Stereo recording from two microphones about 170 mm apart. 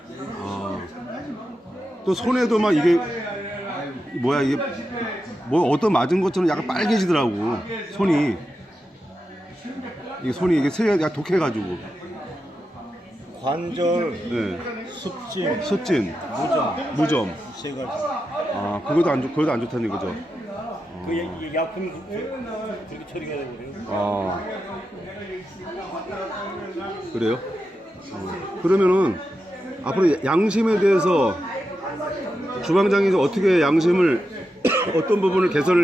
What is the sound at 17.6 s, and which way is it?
Speech, 20° left (ahead or behind).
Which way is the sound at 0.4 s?
Centre (ahead or behind).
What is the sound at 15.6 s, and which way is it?
A man's voice, centre (ahead or behind).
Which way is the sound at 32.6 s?
Centre (ahead or behind).